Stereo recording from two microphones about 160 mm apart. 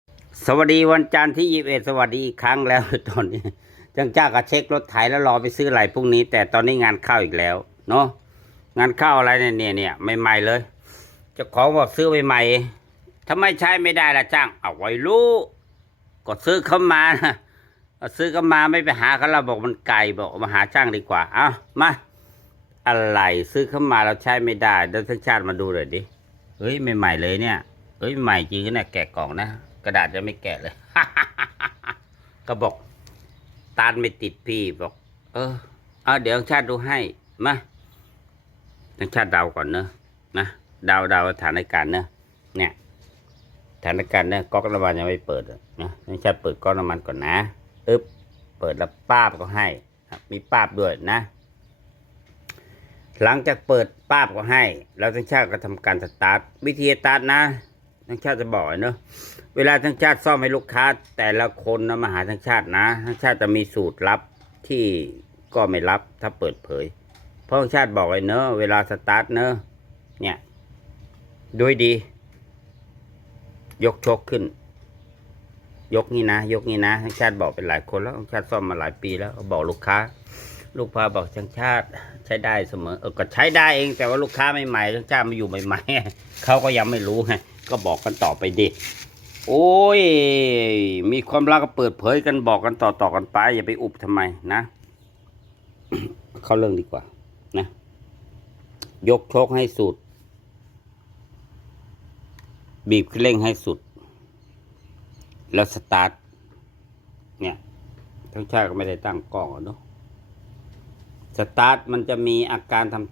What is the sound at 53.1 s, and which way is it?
Speech, 15° right (ahead or behind).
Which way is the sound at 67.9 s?
15° right (ahead or behind).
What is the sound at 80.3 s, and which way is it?
Speech, 15° right (ahead or behind).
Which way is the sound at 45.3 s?
15° right (ahead or behind).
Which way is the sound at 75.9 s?
15° right (ahead or behind).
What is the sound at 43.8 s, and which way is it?
Speech, 5° right (ahead or behind).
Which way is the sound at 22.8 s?
15° right (ahead or behind).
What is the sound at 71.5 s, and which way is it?
Speech, 10° right (ahead or behind).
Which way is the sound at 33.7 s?
10° left (ahead or behind).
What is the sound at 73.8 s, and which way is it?
Speech, 10° right (ahead or behind).